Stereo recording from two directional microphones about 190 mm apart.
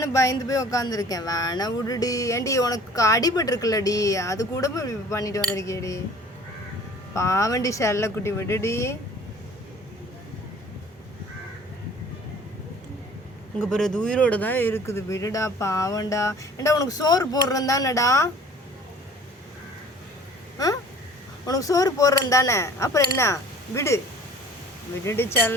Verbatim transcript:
பயந்து போய் உட்காந்துருக்கேன். வேணா விடுடி. ஏண்டி உனக்கு அடிபட்டு இருக்குல்லடி, அது கூட போய் பண்ணிட்டு வந்திருக்கேடி. பாவண்டி செல்ல குட்டி விடுடி. இங்க பிறகு உயிரோடு தான் இருக்குது, விடுடா பாவண்டா. ஏண்டா உனக்கு சோறு போடுறேன் தானடா, உனக்கு சோறு போடுறேன் தானே, அப்புறம் என்ன, விடு விடுடி செல்ல.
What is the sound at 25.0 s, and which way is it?
Speech, 15° left (ahead or behind).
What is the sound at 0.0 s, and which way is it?
Speech, 15° left (ahead or behind).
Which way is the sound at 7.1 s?
15° left (ahead or behind).